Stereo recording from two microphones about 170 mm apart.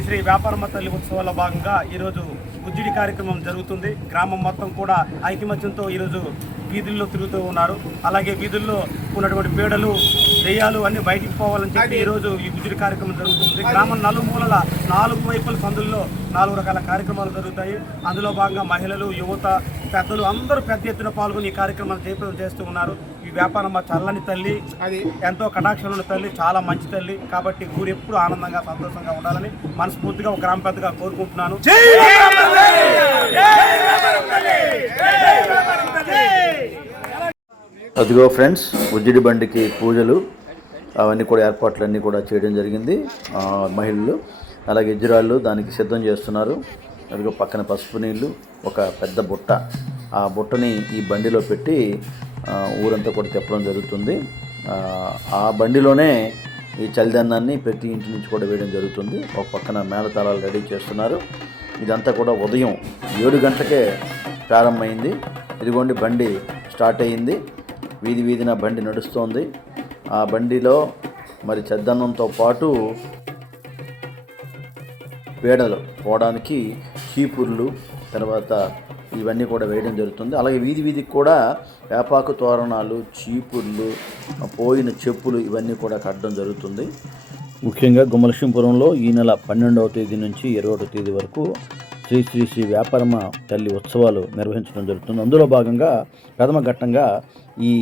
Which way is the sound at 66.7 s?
25° left (ahead or behind).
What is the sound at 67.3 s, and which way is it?
Music, 50° left (ahead or behind).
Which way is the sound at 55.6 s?
20° left (ahead or behind).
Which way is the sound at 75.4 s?
25° left (ahead or behind).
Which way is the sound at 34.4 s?
5° left (ahead or behind).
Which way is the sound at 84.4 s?
20° left (ahead or behind).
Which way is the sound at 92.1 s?
10° left (ahead or behind).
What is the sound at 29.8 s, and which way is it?
A man's voice, centre (ahead or behind).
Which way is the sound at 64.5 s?
25° left (ahead or behind).